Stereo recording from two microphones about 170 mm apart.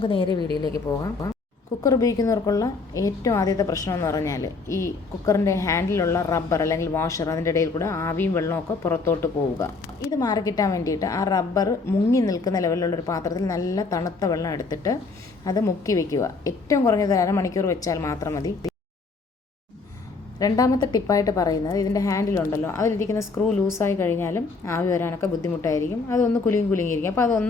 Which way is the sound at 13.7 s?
20° left (ahead or behind).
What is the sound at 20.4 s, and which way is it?
A woman's voice, 20° left (ahead or behind).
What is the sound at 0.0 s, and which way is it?
A woman's voice, 30° left (ahead or behind).